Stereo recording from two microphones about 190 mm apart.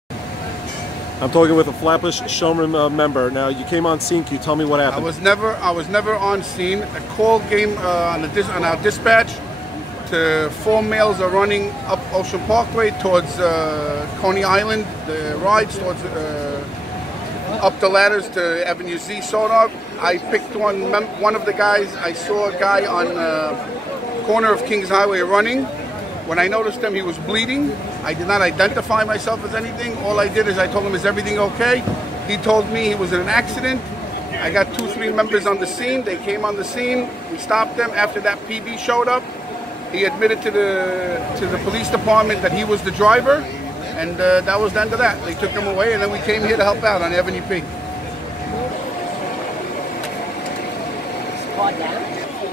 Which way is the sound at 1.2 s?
25° left (ahead or behind).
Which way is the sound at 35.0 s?
5° right (ahead or behind).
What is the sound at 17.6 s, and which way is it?
Speech, centre (ahead or behind).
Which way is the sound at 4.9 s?
Centre (ahead or behind).